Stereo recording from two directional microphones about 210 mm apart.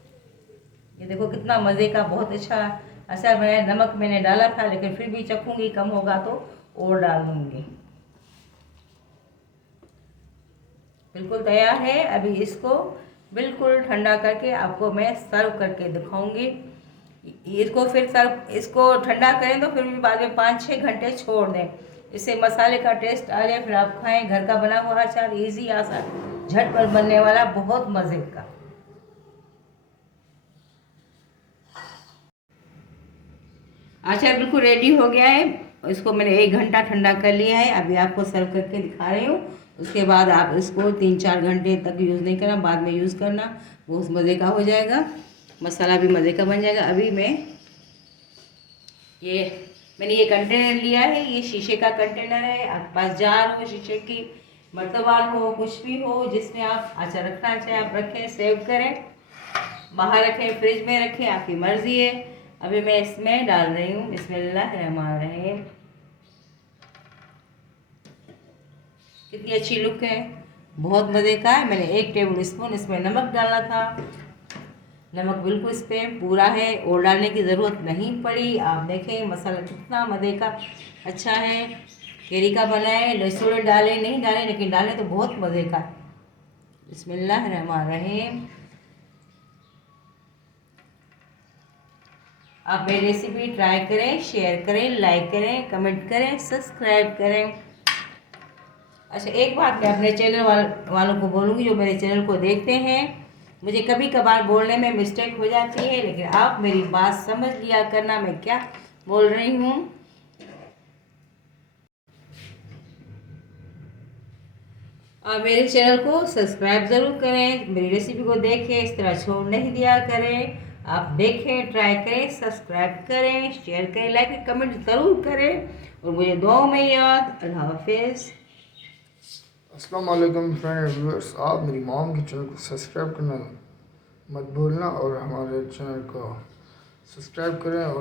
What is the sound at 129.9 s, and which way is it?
Speech, 5° left (ahead or behind).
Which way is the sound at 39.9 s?
50° left (ahead or behind).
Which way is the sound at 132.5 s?
Centre (ahead or behind).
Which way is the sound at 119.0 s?
55° left (ahead or behind).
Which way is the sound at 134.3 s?
15° left (ahead or behind).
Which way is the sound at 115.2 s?
50° left (ahead or behind).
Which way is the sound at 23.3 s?
50° left (ahead or behind).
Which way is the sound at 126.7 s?
50° left (ahead or behind).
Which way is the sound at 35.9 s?
65° left (ahead or behind).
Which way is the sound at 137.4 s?
5° left (ahead or behind).